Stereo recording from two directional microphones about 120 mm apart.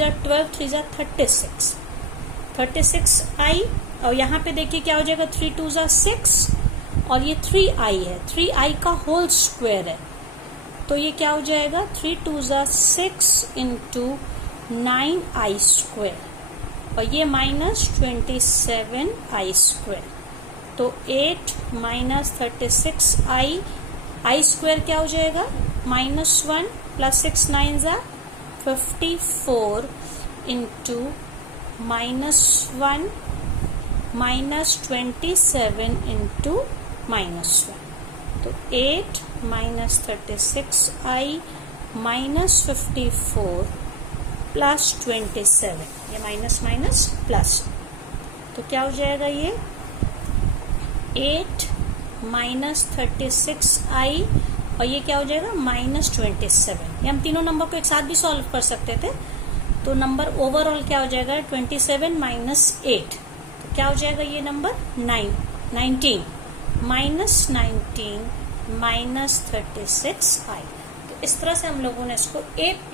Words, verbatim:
Twelve three ज़ा thirty six, thirty six आई, और यहाँ पे देखिए क्या हो जाएगा, थ्री टू ज़ा सिक्स, और ये थ्री आई है, थ्री आई का होल स्क्वायर है, तो ये क्या हो जाएगा, थ्री टू ज़ा सिक्स इंटू नाइन आई स्क्वायर, और ये माइनस ट्वेंटी सेवन आई स्क्वायर, तो एट माइनस थर्टी सिक्स आई, आई स्क्वायर क्या हो जाएगा, minus one, plus six nine ज़ा fifty four into minus one minus twenty seven into minus one, तो eight minus thirty six आई minus fifty four plus twenty seven, ये minus minus plus, तो क्या हो जाएगा, ये एट माइनस थर्टी सिक्स आई, और ये क्या हो जाएगा, माइनस ट्वेंटी सेवन। ये हम तीनों नंबर को एक साथ भी सॉल्व कर सकते थे, तो नंबर ओवरऑल क्या हो जाएगा, ट्वेंटी सेवन माइनस एट, तो क्या हो जाएगा ये number, nine, nineteen, minus nineteen minus thirty six आई। तो इस तरह से हम लोगों ने इसको एक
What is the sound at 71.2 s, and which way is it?
A woman's voice, 65° right (ahead or behind).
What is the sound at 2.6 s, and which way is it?
A woman's voice, 60° right (ahead or behind).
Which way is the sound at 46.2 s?
75° right (ahead or behind).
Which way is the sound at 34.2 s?
55° right (ahead or behind).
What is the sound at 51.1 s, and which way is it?
A woman's voice, 60° right (ahead or behind).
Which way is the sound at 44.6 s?
55° right (ahead or behind).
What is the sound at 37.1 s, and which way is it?
A woman's voice, 50° right (ahead or behind).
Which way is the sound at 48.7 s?
60° right (ahead or behind).